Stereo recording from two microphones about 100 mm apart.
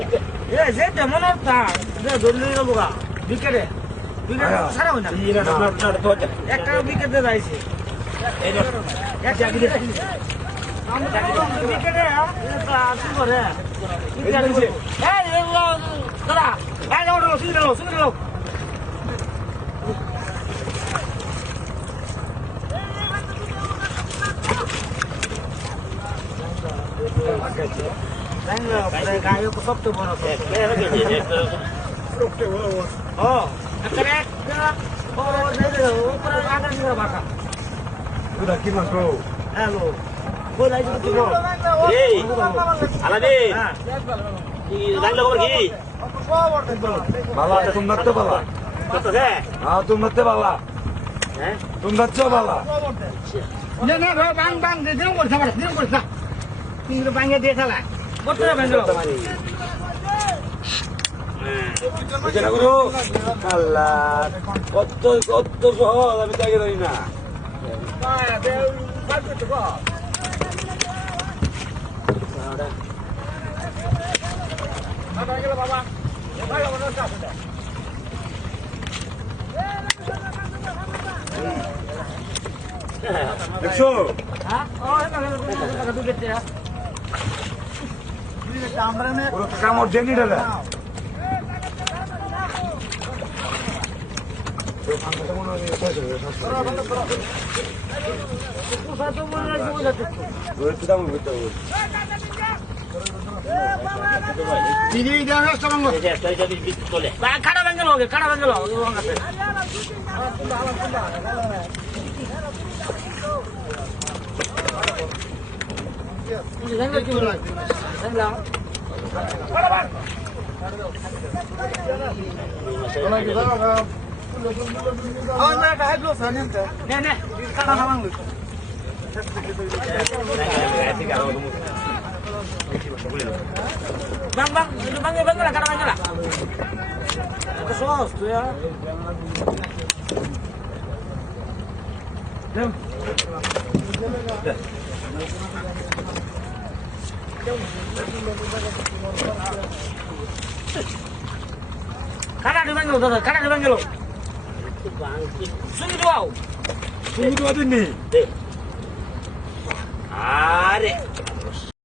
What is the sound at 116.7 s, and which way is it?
Speech, 5° right (ahead or behind).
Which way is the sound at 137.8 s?
Centre (ahead or behind).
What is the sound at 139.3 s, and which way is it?
Speech, 25° left (ahead or behind).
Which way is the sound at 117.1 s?
10° left (ahead or behind).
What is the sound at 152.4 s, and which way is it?
A man's voice, 5° right (ahead or behind).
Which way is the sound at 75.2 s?
25° right (ahead or behind).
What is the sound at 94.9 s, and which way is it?
Speech, 15° left (ahead or behind).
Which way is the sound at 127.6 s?
25° right (ahead or behind).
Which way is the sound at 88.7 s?
25° right (ahead or behind).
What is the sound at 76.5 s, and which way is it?
Boat, 25° right (ahead or behind).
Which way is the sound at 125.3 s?
30° right (ahead or behind).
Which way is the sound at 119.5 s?
30° right (ahead or behind).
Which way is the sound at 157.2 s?
Centre (ahead or behind).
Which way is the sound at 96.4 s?
25° right (ahead or behind).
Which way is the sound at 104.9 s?
5° left (ahead or behind).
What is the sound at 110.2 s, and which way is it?
Speech, 25° right (ahead or behind).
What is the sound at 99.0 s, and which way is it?
Speech, 5° right (ahead or behind).